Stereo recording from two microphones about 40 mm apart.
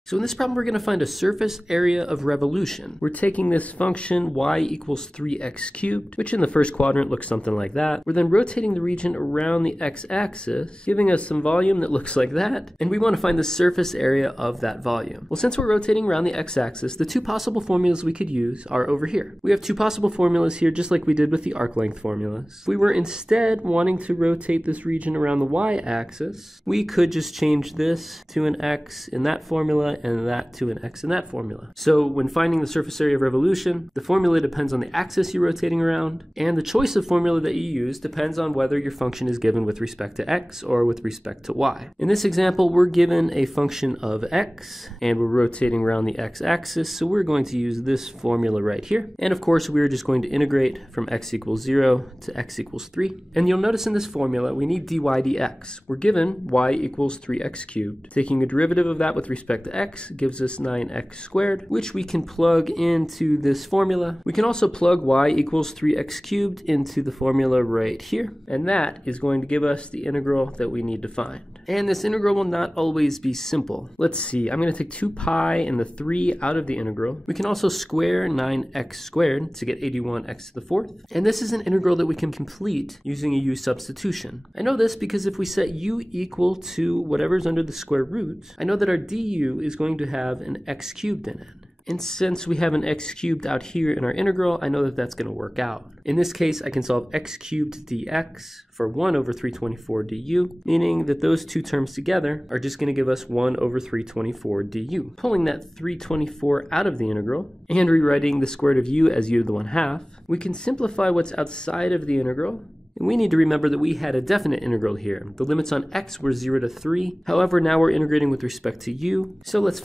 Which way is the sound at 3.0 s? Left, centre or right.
Left.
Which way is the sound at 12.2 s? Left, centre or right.
Centre.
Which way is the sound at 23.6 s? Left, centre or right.
Right.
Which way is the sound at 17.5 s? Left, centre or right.
Centre.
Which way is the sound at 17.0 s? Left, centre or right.
Centre.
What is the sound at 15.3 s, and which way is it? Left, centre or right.
Speech, centre.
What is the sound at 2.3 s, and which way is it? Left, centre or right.
Speech, centre.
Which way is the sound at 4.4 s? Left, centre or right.
Centre.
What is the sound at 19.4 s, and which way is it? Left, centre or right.
Speech, centre.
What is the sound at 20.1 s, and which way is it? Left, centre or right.
Speech, right.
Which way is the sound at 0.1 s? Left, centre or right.
Centre.